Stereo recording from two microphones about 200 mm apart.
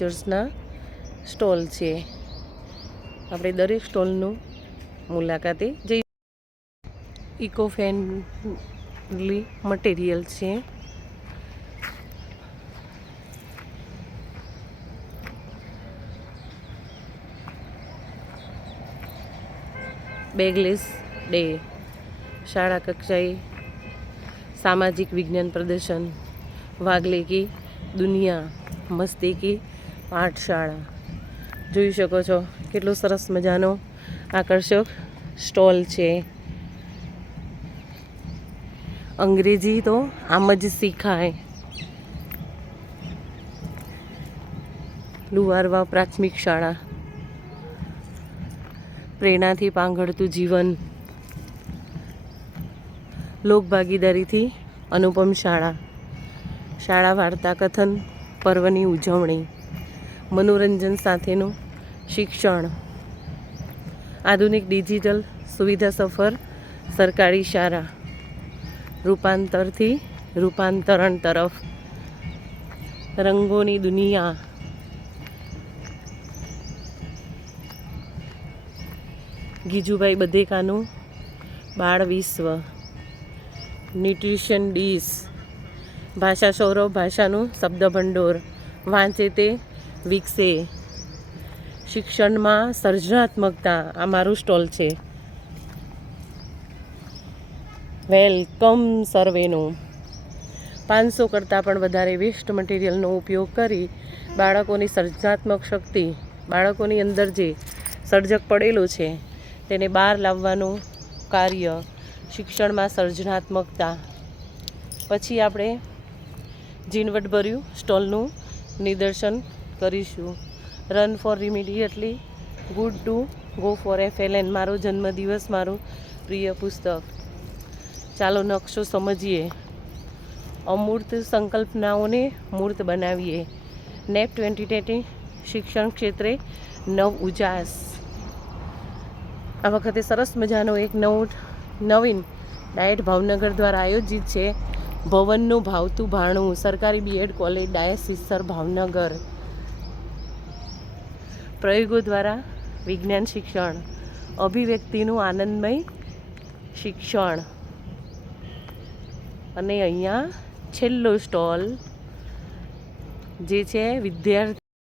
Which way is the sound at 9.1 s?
5° right (ahead or behind).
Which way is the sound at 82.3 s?
10° right (ahead or behind).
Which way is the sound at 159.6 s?
5° right (ahead or behind).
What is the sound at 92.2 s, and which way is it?
Speech, 15° right (ahead or behind).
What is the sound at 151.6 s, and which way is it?
Speech, centre (ahead or behind).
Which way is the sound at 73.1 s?
25° right (ahead or behind).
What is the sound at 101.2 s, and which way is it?
Speech, 20° right (ahead or behind).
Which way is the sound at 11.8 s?
10° left (ahead or behind).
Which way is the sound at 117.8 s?
Centre (ahead or behind).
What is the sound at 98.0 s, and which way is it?
Speech, 25° right (ahead or behind).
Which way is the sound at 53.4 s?
10° right (ahead or behind).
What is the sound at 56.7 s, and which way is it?
Speech, 15° right (ahead or behind).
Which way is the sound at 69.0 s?
10° right (ahead or behind).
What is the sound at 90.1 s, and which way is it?
Speech, 90° right.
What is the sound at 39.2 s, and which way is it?
Speech, 10° right (ahead or behind).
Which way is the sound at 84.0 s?
25° right (ahead or behind).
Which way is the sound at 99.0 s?
15° right (ahead or behind).